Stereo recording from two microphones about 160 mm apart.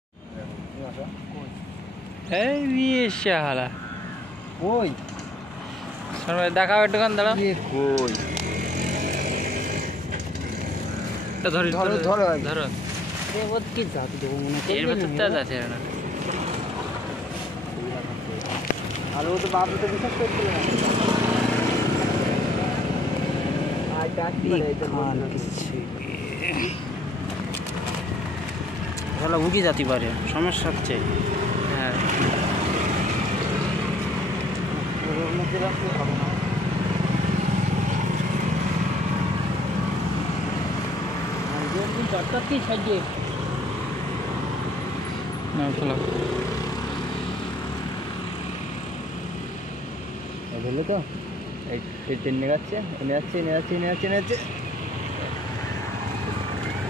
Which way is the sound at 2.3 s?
Centre (ahead or behind).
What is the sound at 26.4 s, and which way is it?
Speech, 65° left (ahead or behind).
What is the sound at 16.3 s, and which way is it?
Mechanisms, 45° right (ahead or behind).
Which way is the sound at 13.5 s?
80° left.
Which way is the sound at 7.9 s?
55° right (ahead or behind).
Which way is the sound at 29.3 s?
20° left (ahead or behind).